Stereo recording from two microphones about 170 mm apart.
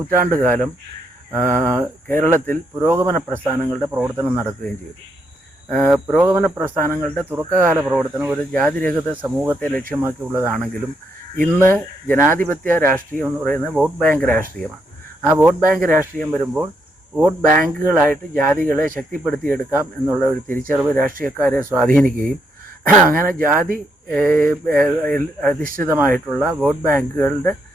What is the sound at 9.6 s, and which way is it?
Speech, 10° left (ahead or behind).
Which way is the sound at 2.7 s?
15° right (ahead or behind).